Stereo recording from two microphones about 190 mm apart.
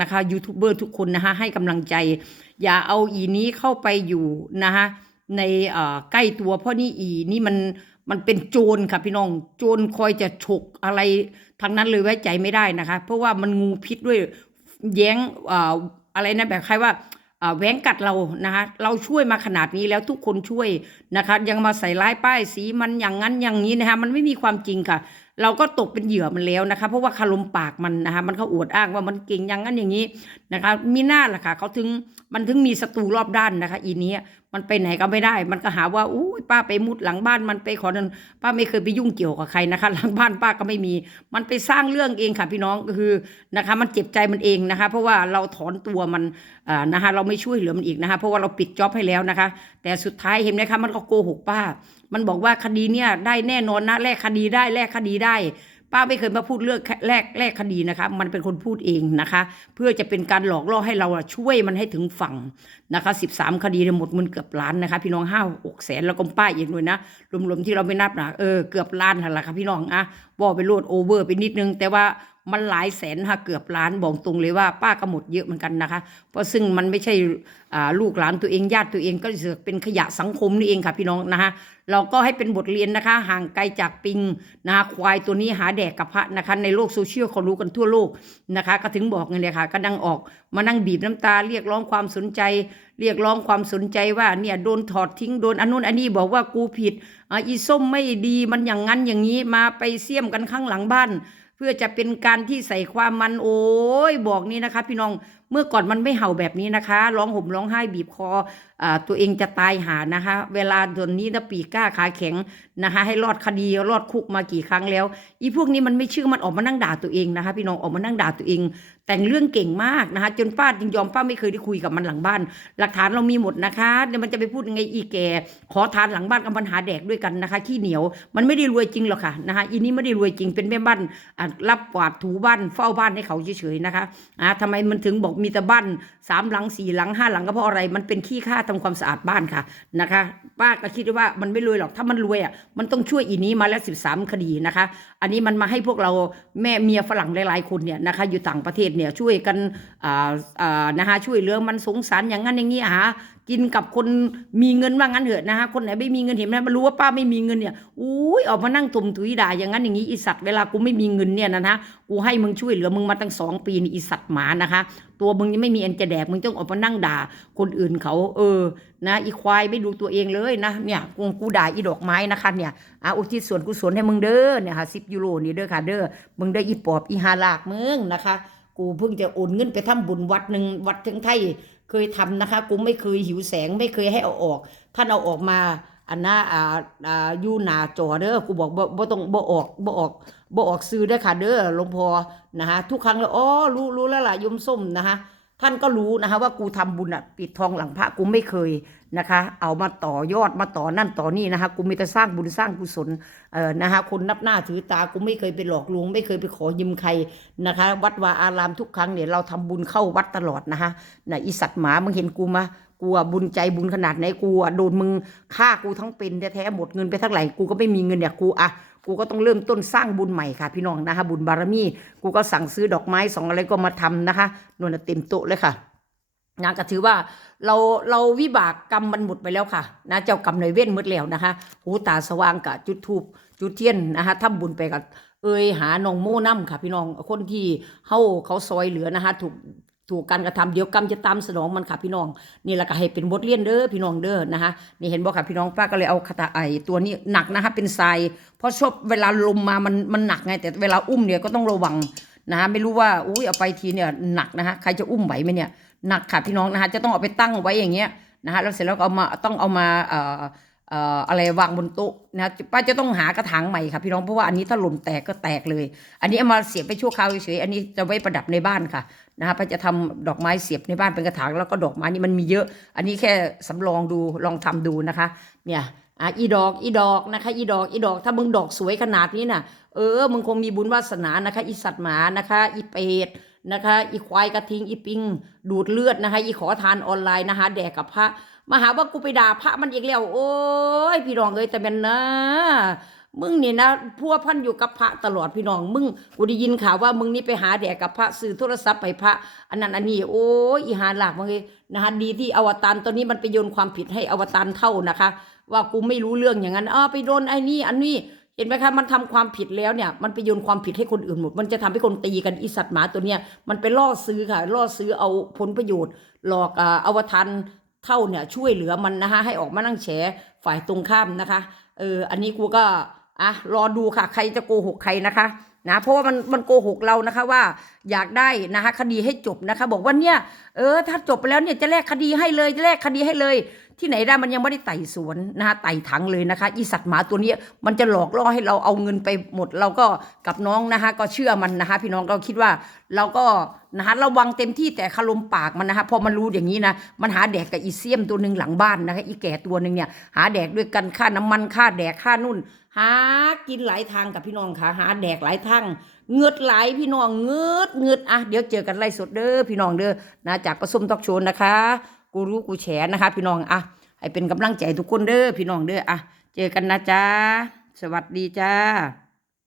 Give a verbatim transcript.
นะคะยูทูบเบอร์ทุกคนนะคะให้กำลังใจอย่าเอาอีนี้เข้าไปอยู่นะคะในเอ่อใกล้ตัวเพราะนี่อีนี่มันมันเป็นโจรค่ะพี่น้องโจรคอยจะฉกอะไรทั้งนั้นเลยไว้ใจไม่ได้นะคะเพราะว่ามันงูพิษด้วยแย้งเอ่ออะไรนะแบบใครว่าแหวงกัดเรานะคะเราช่วยมาขนาดนี้แล้วทุกคนช่วยนะคะยังมาใส่ร้ายป้ายสีมันอย่างนั้นอย่างนี้นะคะมันไม่มีความจริงค่ะเราก็ตกเป็นเหยื่อมันแล้วนะคะเพราะว่าคารมปากมันนะคะมันเขาอวดอ้างว่ามันเก่งอย่างนั้นอย่างนี้นะคะมีหน้าแหละค่ะเขาถึงมันถึงมีศัตรูรอบด้านนะคะอีนี้มันไปไหนก็ไม่ได้มันก็หาว่าอู้ป้าไปมุดหลังบ้านมันไปขอนั้นป้าไม่เคยไปยุ่งเกี่ยวกับใครนะคะหลังบ้านป้าก็ไม่มีมันไปสร้างเรื่องเองค่ะพี่น้องก็คือนะคะมันเจ็บใจมันเองนะคะเพราะว่าเราถอนตัวมันอ่านะคะเราไม่ช่วยเหลือมันอีกนะคะเพราะว่าเราปิดจ็อบให้แล้วนะคะแต่สุดท้ายเห็นไหมคะมันก็โกหกป้ามันบอกว่าคดีเนี้ยได้แน่นอนนะแลกคดีได้แลกคดีได้ป้าไม่เคยมาพูดเรื่องแลกแลกคดีนะคะมันเป็นคนพูดเองนะคะเพื่อจะเป็นการหลอกล่อให้เราช่วยมันให้ถึงฝั่งนะคะสิบสามคดีหมดเงินเกือบล้านนะคะพี่น้องห้าหกแสนแล้วก็ป้าอีกด้วยนะรวมๆที่เราไม่นับนะเออเกือบล้านหั่นล่ะค่ะพี่น้องอะว่าไปโลดโอเวอร์ไปนิดนึงแต่ว่ามันหลายแสนค่ะเกือบล้านบอกตรงเลยว่าป้าก็หมดเยอะเหมือนกันนะคะเพราะซึ่งมันไม่ใช่อ่าลูกหลานตัวเองญาติตัวเองก็จะเป็นขยะสังคมนี่เองค่ะพี่น้องนะคะเราก็ให้เป็นบทเรียนนะคะห่างไกลจากปิงนะคะควายตัวนี้หาแดกกระพะนะคะในโลกโซเชียลเขารู้กันทั่วโลกนะคะก็ถึงบอกไงเลยค่ะก็นั่งออกมานั่งบีบน้ำตาเรียกร้องความสนใจเรียกร้องความสนใจว่าเนี่ยโดนถอดทิ้งโดนอันนู้นอันนี้บอกว่ากูผิดอ่าอีส้มไม่ดีมันอย่างนั้นอย่างนี้มาไปเสี่ยมกันข้างหลังบ้านเพื่อจะเป็นการที่ใส่ความมันโอ้ยบอกนี้นะคะพี่น้องเมื่อก่อนมันไม่เห่าแบบนี้นะคะร้องห่มร้องไห้บีบคออ่าตัวเองจะตายหานะคะเวลาตอนนี้นะปีกล้าขาแข็งนะคะให้รอดคดีรอดคุกมากี่ครั้งแล้วอีพวกนี้มันไม่เชื่อมันออกมานั่งด่าตัวเองนะคะพี่น้องออกมานั่งด่าตัวเองแต่งเรื่องเก่งมากนะคะจนป้าจึงยอมป้าไม่เคยได้คุยกับมันหลังบ้านหลักฐานเรามีหมดนะคะเดี๋ยวมันจะไปพูดยังไงอีแก่ขอทานหลังบ้านกับปัญหาแดกด้วยกันนะคะขี้เหนียวมันไม่ได้รวยจริงหรอกค่ะนะคะอีนี้ไม่ได้รวยจริงเป็นแม่บ้านรับกวาดถูบ้านเฝ้าบ้านให้เขาเฉยๆนะคะอ่าทำไมมันถึงบอกมีแต่บ้านสามหลังสี่หลังห้าหลังก็เพราะอะไรมันเป็นขี้ข้าทำความสะอาดบ้านค่ะนะคะป้าก็คิดว่ามันไม่รวยหรอกถ้ามันรวยอ่ะมันต้องช่วยอีนี้มาแล้วสิบสามคดีนะคะอันนี้มันมาให้พวกเราแม่เมียฝรั่งหลายๆคนเนี่ยนะคะอยู่ต่างประเทศเนี่ยช่วยกันอ่าอ่านะคะช่วยเหลือมันสงสารอย่างนั้นอย่างนี้หากินกับคนมีเงินว่างั้นเถอะนะคะคนไหนไม่มีเงินเห็นไหมมันรู้ว่าป้าไม่มีเงินเนี่ยอุ้ยออกมานั่งตุ่มถุยด่าอย่างนั้นอย่างนี้อีสัตว์เวลากูไม่มีเงินเนี่ยนะนะกูให้มึงช่วยเหลือมึงมาตั้งสองปีนี่อีสัตว์หมานะคะตัวมึงยังไม่มีอันจะแดกมึงต้องออกมานั่งด่าคนอื่นเขาเออนะอีควายไม่ดูตัวเองเลยนะเนี่ยกูกูด่าอีดอกไม้นะคะเนี่ยอ่ะอุทิศส่วนกุศลให้มึงเด้อเนี่ยค่ะสิบยูโรนี่เด้อค่ะเด้อมึงได้อีปอบอีฮาลากมึงนะคะกูเพิ่งจะโอนเงินไปทำบุญวัดหนึ่งวัดถึงไทยเคยทำนะคะกูไม่เคยหิวแสงไม่เคยให้เอาออกท่านเอาออกมาอันน่าอ่าอ่ายูหนาจอเด้อกูบอกบ่บ่ต้องบ่ออกบ่ออกบ่ออกซื้อได้ค่ะเด้อหลวงพ่อนะคะทุกครั้งแล้วอ๋อรู้รู้แล้วล่ะยมส้มนะคะท่านก็รู้นะคะว่ากูทำบุญอ่ะปิดทองหลังพระกูไม่เคยนะคะเอามาต่อยอดมาต่อนั่นต่อนี่นะคะกูมีแต่สร้างบุญสร้างกุศล เอ่อนะคะคนนับหน้าถือตากูไม่เคยไปหลอกลวงไม่เคยไปขอยืมใครนะคะวัดวาอารามทุกครั้งเนี่ยเราทำบุญเข้าวัดตลอดนะคะน่ะอีสัตว์หมามึงเห็นกูมากูบุญใจบุญขนาดไหนกูโดนมึงฆ่ากูทั้งเป็นแท้ๆหมดเงินไปเท่าไหร่กูก็ไม่มีเงินเนี่ยกูอะกูก็ต้องเริ่มต้นสร้างบุญใหม่ค่ะพี่น้องนะคะบุญบารมีกูก็สั่งซื้อดอกไม้สองอะไรก็มาทำนะคะนวลเต็มโต๊ะเลยค่ะนะก็ถือว่าเราเราวิบากกรรมมันหมดไปแล้วค่ะนะเจ้ากรรมนายเวรหมดแล้วนะคะหูตาสว่างกับจุดธูปจุดเทียนนะคะทำบุญไปกับเอ่ยหาน้องโม่น้ำค่ะพี่น้องคนที่เฮาเขาซอยเหลือนะคะถูกถูกการกระทำเดี๋ยวกรรมจะตามสนองมันค่ะพี่น้องนี่แหละก็ให้เป็นบทเรียนเด้อพี่น้องเด้อนะคะนี่เห็นบอกค่ะพี่น้องป้าก็เลยเอาคาถาไอตัวนี้หนักนะคะเป็นทรายเพราะชอบเวลาลมมามันมันหนักไงแต่เวลาอุ้มเนี่ยก็ต้องระวังนะคะไม่รู้ว่าอุ้ยเอาไปทีเนี่ยหนักนะคะใครจะอุ้มไหวไหมเนี่ยหนักค่ะพี่น้องนะคะจะต้องเอาไปตั้งไว้อย่างเงี้ยนะคะแล้วเสร็จแล้วก็เอามาต้องเอามาเอ่อเอ่ออะไรวางบนโต๊ะนะป้าจะต้องหากระถางใหม่ค่ะพี่น้องเพราะว่าอันนี้ถ้าลมแตกก็แตกเลยอันนี้เอามาเสียบไปชั่วคราวเฉยๆอันนี้จะไว้ประดับในบ้านค่ะนะคะป้าจะทำดอกไม้เสียบในบ้านเป็นกระถางแล้วก็ดอกไม้นี่มันมีเยอะอันนี้แค่สำรองดูลองทำดูนะคะเนี่ยอ่ะอีดอกอีดอกนะคะอีดอกอีดอกถ้ามึงดอกสวยขนาดนี้น่ะเออมึงคงมีบุญวาสนานะคะอีสัตว์หมานะคะอีเป็ดนะคะอีควายกระทิงอีปิงดูดเลือดนะคะอีขอทานออนไลน์นะคะแดกกับพระมาหาว่ากูไปด่าพระมันอีกแล้วโอ้ยพี่น้องเอ้ยแต่เป็นนะมึงนี่นะพัวพันอยู่กับพระตลอดพี่น้องมึงกูได้ยินข่าวว่ามึงนี่ไปหาแดกกับพระซื้อโทรศัพท์ไปพระอันนั้นอันนี้โอ้ยอีหาหลักมึงเลยนะคะดีที่อวตารตอนนี้มันไปโยนความผิดให้อวตารเท่านะคะว่ากูไม่รู้เรื่องอย่างนั้นอ้าไปโดนไอ้นี่อันนี้เห็นไหมคะมันทำความผิดแล้วเนี่ยมันไปโยนความผิดให้คนอื่นหมดมันจะทำให้คนตีกันอีสัตว์หมาตัวเนี้ยมันไปล่อซื้อค่ะล่อซื้อเอาผลประโยชน์หลอกอ่าอวตารเท่าเนี่ยช่วยเหลือมันนะคะให้ออกมานั่งแฉฝ่ายตรงข้ามนะคะเอออันนี้กูก็อ่ะรอดูค่ะใครจะโกหกใครนะคะนะเพราะว่ามันมันโกหกเรานะคะว่าอยากได้นะคะคดีให้จบนะคะบอกว่าเนี่ยเออถ้าจบไปแล้วเนี่ยจะแลกคดีให้เลยจะแลกคดีให้เลยที่ไหนได้มันยังไม่ได้ไต่สวนนะคะไต่ถังเลยนะคะอีสัตว์หมาตัวนี้มันจะหลอกล่อให้เราเอาเงินไปหมดเราก็กับน้องนะคะก็เชื่อมันนะคะพี่น้องก็คิดว่าเราก็นะคะระวังเต็มที่แต่คารมปากมันนะคะพอมันรู้อย่างนี้นะมันหาแดกกับอีเซียมตัวหนึ่งหลังบ้านนะคะอีแก่ตัวหนึ่งเนี่ยหาแดกด้วยกันค่าน้ำมันค่าแดกค่านุ่นหากินหลายทางกับพี่น้องค่ะหาแดกหลายทางเงือดไหลพี่น้องเงือดเงือดอ่ะเดี๋ยวเจอกันไล่สดเด้อพี่น้องเด้อนะจากประสมทอล์กโชว์นะคะกูรู้กูแฉนะคะพี่น้องอ่ะให้เป็นกำลังใจทุกคนเด้อพี่น้องเด้ออ่ะเจอกันนะจ๊ะสวัสดีจ้า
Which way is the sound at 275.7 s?
20° right (ahead or behind).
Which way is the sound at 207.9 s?
30° right (ahead or behind).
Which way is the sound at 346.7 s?
Centre (ahead or behind).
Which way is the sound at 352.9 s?
25° right (ahead or behind).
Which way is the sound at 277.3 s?
25° right (ahead or behind).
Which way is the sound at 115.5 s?
5° right (ahead or behind).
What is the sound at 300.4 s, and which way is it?
A woman's voice, 20° right (ahead or behind).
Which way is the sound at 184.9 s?
35° right (ahead or behind).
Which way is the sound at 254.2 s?
Centre (ahead or behind).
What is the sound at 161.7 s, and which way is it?
Speech, 10° right (ahead or behind).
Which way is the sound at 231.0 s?
20° right (ahead or behind).